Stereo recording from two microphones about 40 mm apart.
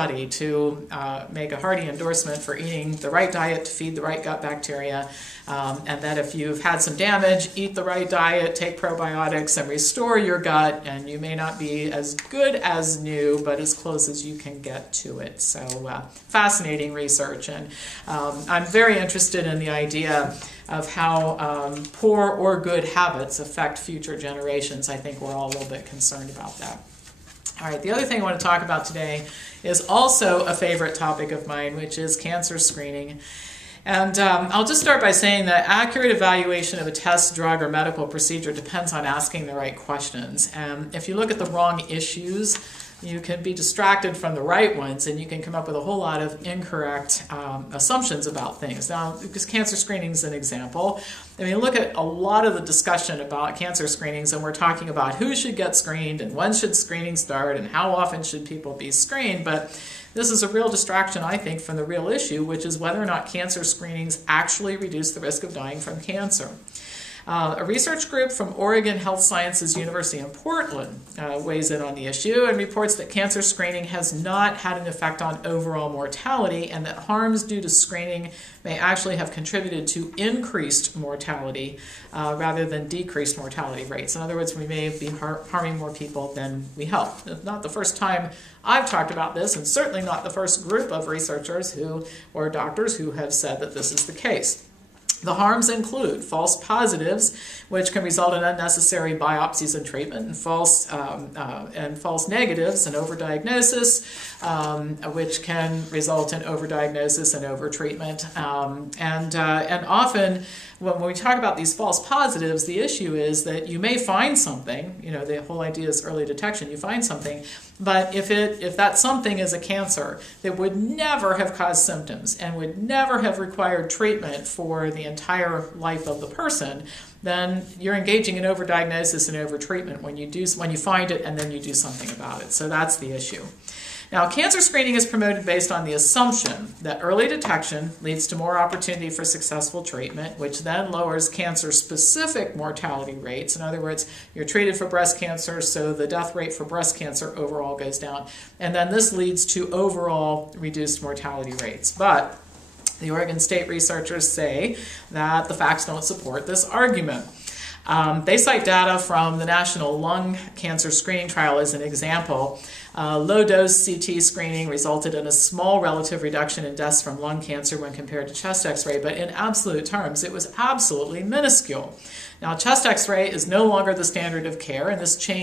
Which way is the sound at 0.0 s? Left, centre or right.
Centre.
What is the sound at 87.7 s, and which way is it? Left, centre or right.
Speech, centre.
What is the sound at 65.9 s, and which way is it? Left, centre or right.
Speech, centre.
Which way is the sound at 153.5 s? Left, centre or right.
Centre.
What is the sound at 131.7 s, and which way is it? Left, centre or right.
Speech, centre.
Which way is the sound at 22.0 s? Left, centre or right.
Centre.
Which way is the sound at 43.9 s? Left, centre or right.
Centre.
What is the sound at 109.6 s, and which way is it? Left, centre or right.
Speech, centre.